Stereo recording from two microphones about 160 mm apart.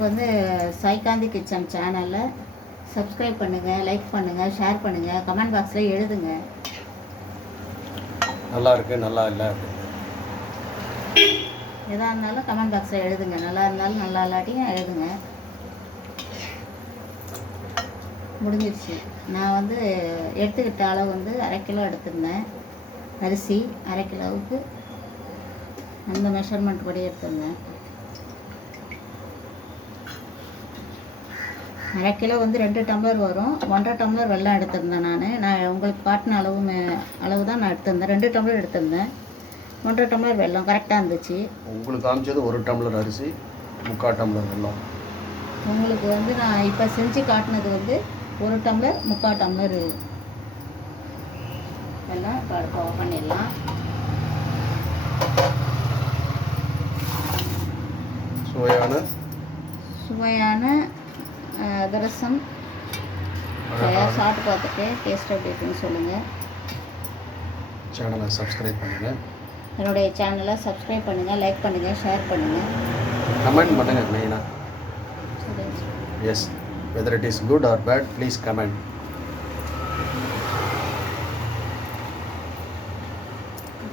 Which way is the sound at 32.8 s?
70° left (ahead or behind).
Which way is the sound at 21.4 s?
50° left (ahead or behind).